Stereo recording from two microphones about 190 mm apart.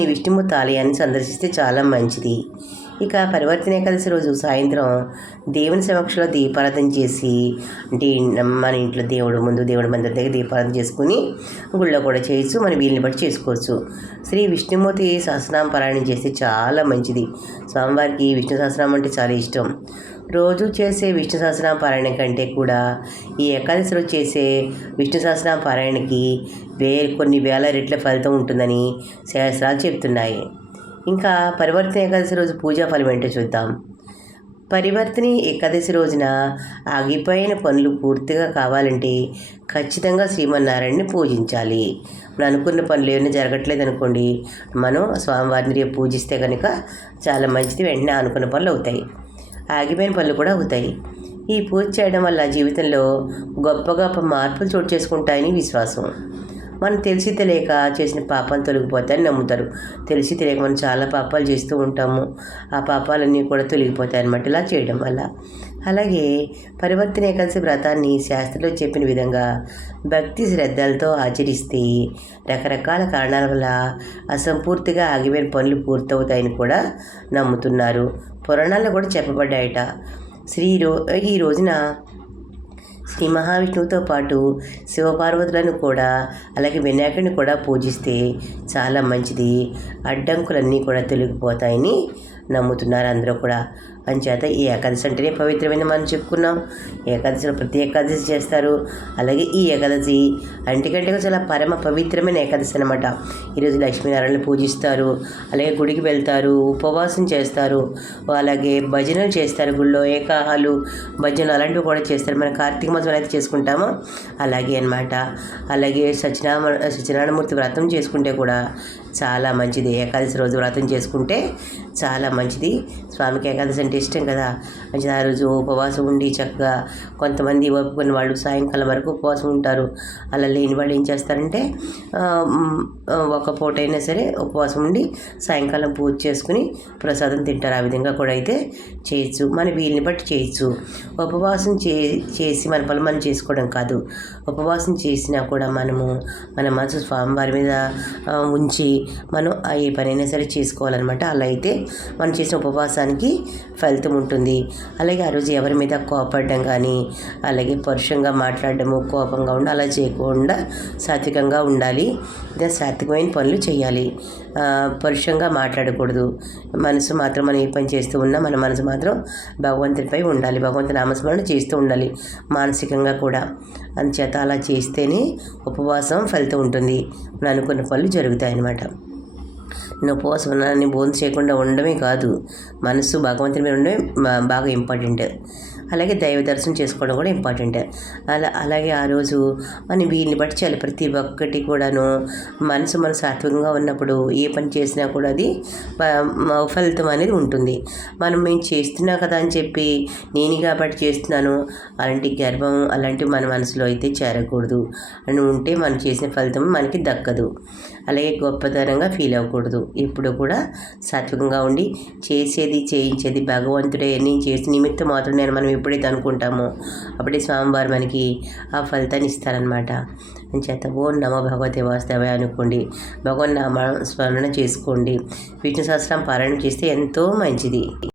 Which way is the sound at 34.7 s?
15° left (ahead or behind).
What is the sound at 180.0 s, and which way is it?
Speech, 20° left (ahead or behind).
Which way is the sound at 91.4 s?
15° left (ahead or behind).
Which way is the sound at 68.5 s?
15° left (ahead or behind).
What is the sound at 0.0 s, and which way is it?
Speech, 15° left (ahead or behind).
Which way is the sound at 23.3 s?
15° left (ahead or behind).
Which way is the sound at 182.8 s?
20° left (ahead or behind).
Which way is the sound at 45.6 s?
20° left (ahead or behind).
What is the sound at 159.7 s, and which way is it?
Speech, 20° left (ahead or behind).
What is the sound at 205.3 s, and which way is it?
Speech, 20° left (ahead or behind).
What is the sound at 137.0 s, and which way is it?
Speech, 15° left (ahead or behind).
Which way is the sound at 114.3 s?
15° left (ahead or behind).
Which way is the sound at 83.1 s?
15° left (ahead or behind).